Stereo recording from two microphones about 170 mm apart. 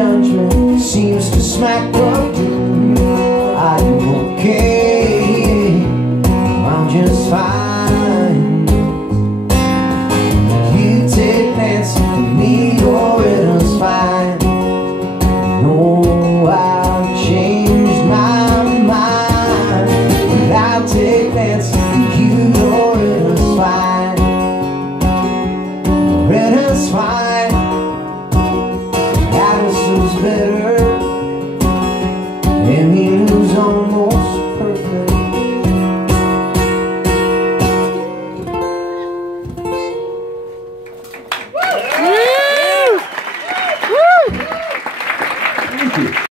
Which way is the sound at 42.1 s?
Centre (ahead or behind).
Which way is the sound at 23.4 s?
35° right (ahead or behind).